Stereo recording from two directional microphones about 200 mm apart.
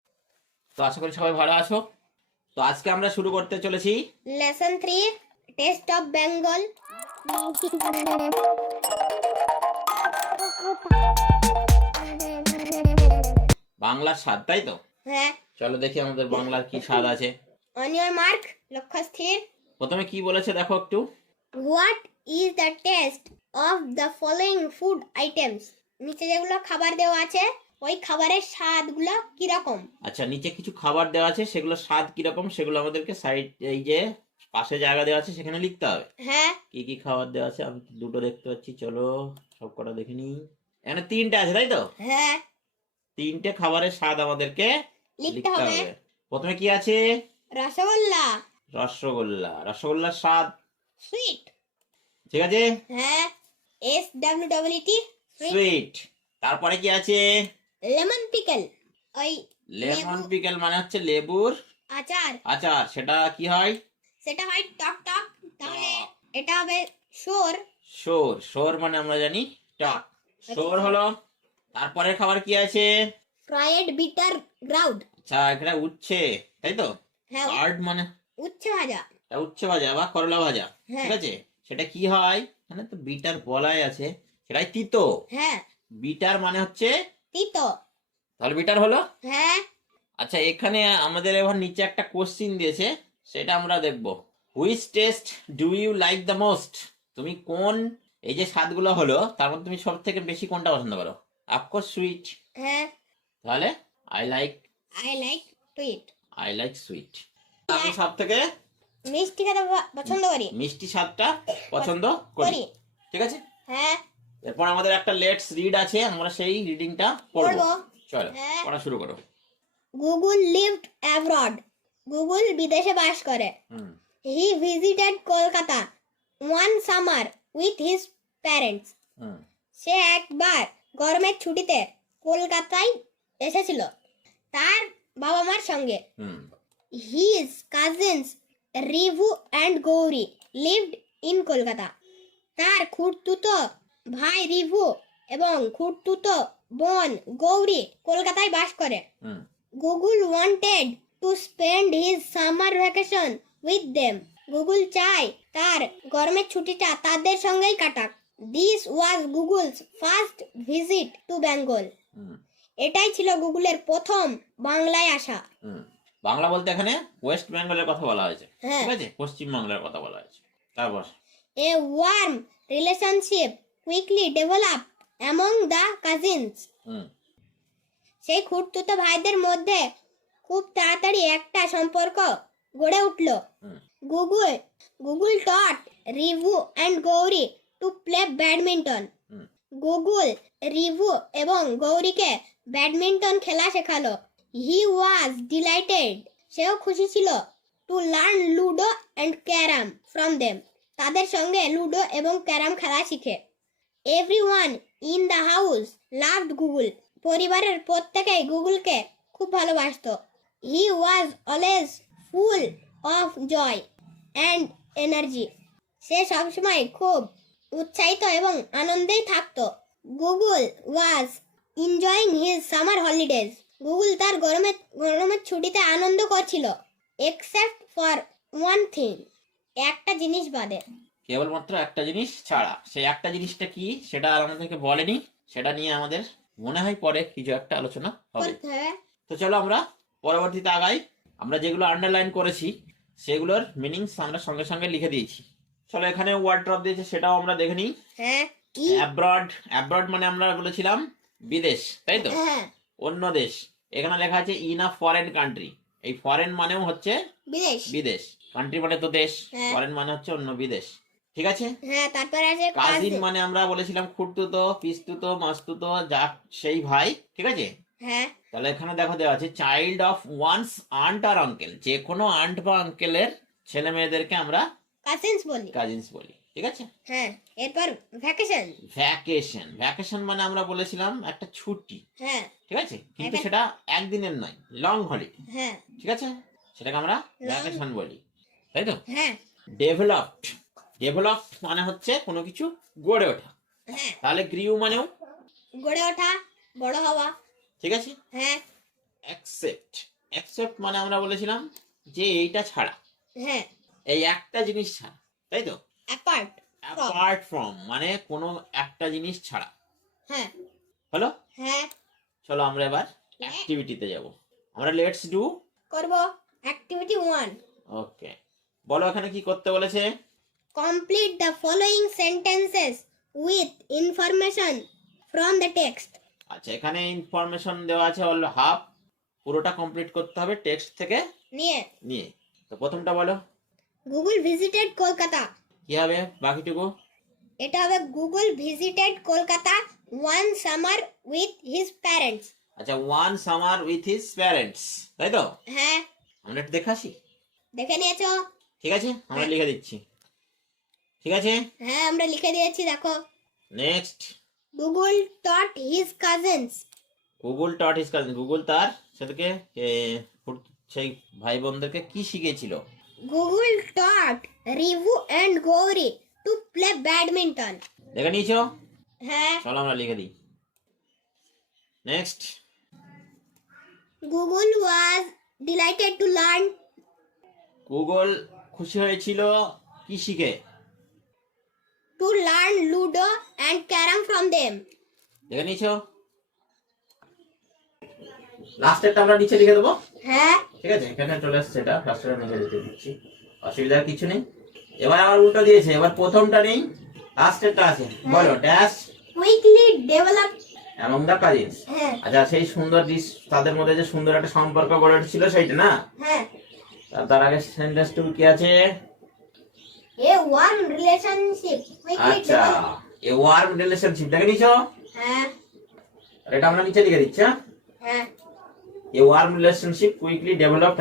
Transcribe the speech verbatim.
তো আশা করি সবাই ভালো আছো। তো আজকে আমরা শুরু করতে চলেছি lesson three test of Bengal. বাংলার স্বাদ, তাই তো? হ্যাঁ, চলো দেখি আমাদের বাংলার কি স্বাদ আছে। অন ইওর মার্ক, লক্ষ্য স্থির। প্রথমে কি বলেছে দেখো একটু। What is the test of the following food items? নিচে যেগুলো খাবার দেওয়া আছে ওই খাবারের স্বাদগুলো কি রকম? আচ্ছা, নিচে কিছু খাবার দেওয়া আছে, সেগুলো স্বাদ কি রকম সেগুলো আমাদেরকে সাইড এই যে পাশে জায়গা দেওয়া আছে সেখানে লিখতে হবে। হ্যাঁ, কি কি খাবার দেওয়া আছে আমি দুটো দেখতে পাচ্ছি, চলো সব কটা দেখে নিই। এখানে তিনটে আছে, তাই তো? হ্যাঁ, তিনটে খাবারের স্বাদ আমাদেরকে লিখতে হবে। প্রথমে কি আছে? রসগোল্লা। রসগোল্লা, রসগোল্লার স্বাদ সুইট, ঠিক আছে? হ্যাঁ, S W W T sweet. তারপরে কি আছে? Lemon pickle. ওই লেমন পিকল মানে হচ্ছে লেবুর আচার। আচার, সেটা কি হয়? সেটা হয় টক টক। তাহলে এটা হবে সোর। সোর, সোর মানে আমরা জানি টক, সোর হলো। তারপরে খাবার কি আছে? Fried bitter গ্রাউড। আচ্ছা, এখানে উচ্ছে, তাই তো? হ্যাঁ, গার্ড মানে উচ্ছে ভাজা। এটা উচ্ছে ভাজা বা করলা ভাজা, ঠিক আছে? সেটা কি হয়? এখানে তো বিটার বলাই আছে, সেটাই তিতো। হ্যাঁ, বিটার মানে হচ্ছে তিতো, তাহলে বিটার হলো। হ্যাঁ। আচ্ছা, এখানে আমাদের এবার নিচে একটা কোশ্চিন দিয়েছে, সেটা আমরা দেখব। Which test do you like the most? তুমি কোন এই যে স্বাদগুলো হলো তার মধ্যে তুমি সব থেকে বেশি কোনটা পছন্দ করো? Of course sweet. হ্যাঁ, তাহলে I like I like sweet I like sweet. আমি সব থেকে মিষ্টি খেতে পছন্দ করি, মিষ্টি স্বাদটা পছন্দ করি, ঠিক আছে? হ্যাঁ। এরপর আমাদের একটা লেটস রিড আছে, আমরা সেই রিডিংটা পড়ব। চলো পড়া শুরু করো। Google lived abroad. গুগল বিদেশে বাস করে। He visited Kolkata one summer with his parents. সে একবার গরমের ছুটিতে কলকাতায় এসেছিল তার বাবা মার সঙ্গে। His cousins review and Gauri lived in Kolkata. তার খুড়তুতো ভাই রিভু এবং খুড়তুতো বোন গৌরী কলকাতায় বাস করে। Google wanted to spend his summer vacation with them. Google চায় তার গরমের ছুটিটা তাদের সঙ্গেই কাটাক। This was Google's first visit to Bengal. এটাই ছিল গুগলের প্রথম বাংলায় আসা। বাংলা বলতে এখানে ওয়েস্ট বেঙ্গলের কথা বলা হয়েছে, ঠিক আছে? পশ্চিম বাংলার কথা বলা হয়েছে। তারপর এ worm relationship quickly develop among the cousins. সেই খুড়তুতো ভাইদের মধ্যে খুব তাড়াতাড়ি একটা সম্পর্ক গড়ে উঠল। Google Google taught review and Gauri to play badminton. Google review এবং গৌরীকে ব্যাডমিন্টন খেলা শেখালো। হি ওয়াজ ডিলাইটেড। সেও খুশি ছিল। To learn ludo and carrom from them. তাদের সঙ্গে লুডো এবং ক্যারাম খেলা শিখে। Everyone in the house loved Google. পরিবারের প্রত্যেকেই গুগলকে খুব ভালোবাসতো। হি was always full of joy and energy. সে সবসময় খুব উৎসাহিত এবং আনন্দেই থাকত। গুগল ওয়াজ enjoying his summer holidays. Google তার গরমের গরমের ছুটিতে আনন্দ করছিল। এক্সেপ্ট ফর ওয়ান থিং, একটা জিনিস বাদে। কেবলমাত্র একটা জিনিস ছাড়া। সেই একটা জিনিসটা কি সেটা আমাদেরকে বলেনি, সেটা নিয়ে আমাদের মনে হয় পরে কিছু একটা আলোচনা হবে। তো চলো আমরা পরবর্তীতে আগাই। আমরা যেগুলো আন্ডারলাইন করেছি সেগুলোর মিনিংস আমরা সঙ্গে সঙ্গে লিখে দিয়েছি। চলো এখানে ওয়ার্ড ড্রপ দিয়েছে, সেটাও আমরা দেখে নিই। হ্যাঁ, অ্যাব্রড। অ্যাব্রড মানে আমরা বলেছিলাম বিদেশ, তাই তো, অন্য দেশ। এখানে লেখা আছে ইন আ ফরেন কান্ট্রি। এই ফরেন মানেও হচ্ছে বিদেশ, বিদেশ। কান্ট্রি মানে তো দেশ, ফরেন মানে হচ্ছে অন্য বিদেশ। ঠিক আছে। হ্যাঁ, তারপর আছে কাজিন, মানে আমরা বলেছিলাম খুড়তুতো, পিসতুতো, মাসতুতো, যা সেই ভাই। ঠিক আছে। হ্যাঁ, তাহলে এখানে দেখো দেওয়া আছে child of wands aunt R uncle. যে কোনো আন্ট বা আঙ্কেলের ছেলে মেয়েদেরকে আমরা কাজিনস বলি, কাজিনস বলি। ঠিক আছে। হ্যাঁ, এরপর ভ্যাকেশন। ভ্যাকেশন ভ্যাকেশন মানে আমরা বলেছিলাম একটা ছুটি। হ্যাঁ, ঠিক আছে, কিন্তু সেটা একদিনের নয়, লং হলিডে। হ্যাঁ, ঠিক আছে, সেটাকে আমরা ভ্যাকেশন বলি, তাই তো। হ্যাঁ, ডেভেলপড। ডেভেলপড মানে হচ্ছে কোনো কিছু গড়ে ওঠা। হ্যাঁ, তাহলে গ্রিউ মানেও গড়ে ওঠা, বড় হওয়া। ঠিক আছে। হ্যাঁ, অ্যাকসেপ্ট। অ্যাকসেপ্ট মানে আমরা বলেছিলাম যে এইটা ছাড়া। হ্যাঁ, এই একটা জিনিস ছাড়া, তাই তো। অ্যাপার্ট। অ্যাপার্ট ফ্রম মানে কোনো একটা জিনিস ছাড়া। হ্যাঁ, হলো। হ্যাঁ, চলো আমরা এবার অ্যাক্টিভিটিতে যাব। আমরা লেটস ডু করব অ্যাক্টিভিটি ওয়ান। ওকে, বলো এখানে কি করতে বলেছে। Complete the following sentences with information from the text. আচ্ছা, এখানে ইনফরমেশন দেওয়া আছে অল হাফ, পুরোটা কমপ্লিট করতে হবে টেক্সট থেকে নিয়ে নিয়ে। তো প্রথমটা বলো। Google visited Kolkata. কি হবে বাকিটুকু? এটা হবে Google visited Kolkata one summer with his parents. আচ্ছা, one summer with his parents, তাই তো। হ্যাঁ, আমরা একটু দেখাছি, দেখে নিয়েছো? ঠিক আছে, আমরা লিখে দিচ্ছি। ঠিক আছে। হ্যাঁ, আমরা লিখে দিয়েছি, দেখো। নেক্সট, গুগল টট হিজ কাজিনস। গুগল টট হিজ কাজিনস। গুগল তার সাথে সেই ভাই বোনদেরকে কি শিখিয়েছিল? Google taught review and Gauri to play badminton. দেখে নিয়েছো? হ্যাঁ, চলো আমরা লিখে দিই। Next, Google was delighted to learn. Google খুশি হয়েছিল কি শিখে? To learn ludo and carrom from them. দেখে নিয়েছো? লাস্টেরটা আমরা নিচে লিখে দেবো। হ্যাঁ, ঠিক আছে, এখানে চলে আসছে, এটা লাস্টেরটা নিচে লিখে দিচ্ছি, অসুবিধার কিছু নেই। এবার আবার উল্টো দিয়েছে, এবার প্রথমটা নেই, লাস্টেরটা আছে। বলো dash quickly develop among the cousins. আচ্ছা, সেই সুন্দর তাদের মধ্যে যে সুন্দর একটা সম্পর্ক গড়ে উঠেছিল সেইটা না? হ্যাঁ। তার আগে সেন্টেন্সটুকু কি আছে? এ ওয়ার্ম রিলেশনশিপ কুইকলি ডেভেলপ। আচ্ছা, এ ওয়ার্ম রিলেশনশিপ দেখে নিছো? হ্যাঁ, এটা আমরা নিচে লিখে দিচ্ছি। হ্যাঁ, এ ওয়ার্ম রিলেশনশিপ কুইকলি ডেভেলপ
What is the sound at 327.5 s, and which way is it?
A woman's voice, 35° left (ahead or behind).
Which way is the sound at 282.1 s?
40° left (ahead or behind).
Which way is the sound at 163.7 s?
35° left (ahead or behind).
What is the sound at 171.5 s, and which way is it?
A child's voice, 35° left (ahead or behind).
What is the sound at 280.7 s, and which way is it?
Speech, 30° left (ahead or behind).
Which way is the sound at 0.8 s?
30° left (ahead or behind).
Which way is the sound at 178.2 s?
35° left (ahead or behind).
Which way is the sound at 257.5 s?
40° left (ahead or behind).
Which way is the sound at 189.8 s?
35° left (ahead or behind).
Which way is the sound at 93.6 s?
30° left (ahead or behind).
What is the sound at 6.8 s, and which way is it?
Music, centre (ahead or behind).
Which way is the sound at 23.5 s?
40° left (ahead or behind).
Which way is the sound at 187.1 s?
35° left (ahead or behind).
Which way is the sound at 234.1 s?
30° left (ahead or behind).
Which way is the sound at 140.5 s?
30° left (ahead or behind).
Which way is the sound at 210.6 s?
35° left (ahead or behind).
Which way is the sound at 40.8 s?
30° left (ahead or behind).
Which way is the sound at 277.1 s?
35° left (ahead or behind).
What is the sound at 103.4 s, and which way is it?
Speech, 25° left (ahead or behind).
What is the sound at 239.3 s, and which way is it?
Speech, 30° left (ahead or behind).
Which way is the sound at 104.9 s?
45° left (ahead or behind).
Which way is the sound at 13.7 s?
30° left (ahead or behind).